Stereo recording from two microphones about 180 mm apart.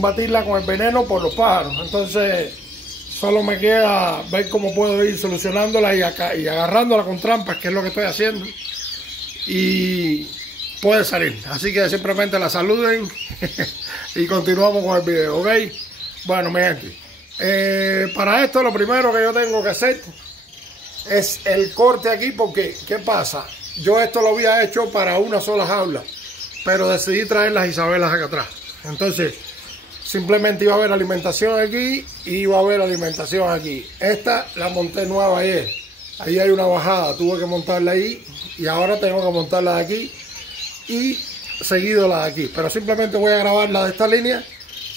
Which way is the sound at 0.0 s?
15° left (ahead or behind).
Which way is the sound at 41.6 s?
10° right (ahead or behind).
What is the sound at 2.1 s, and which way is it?
Speech, 15° left (ahead or behind).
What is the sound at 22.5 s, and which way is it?
A man's voice, 15° right (ahead or behind).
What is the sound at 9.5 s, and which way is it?
Speech, centre (ahead or behind).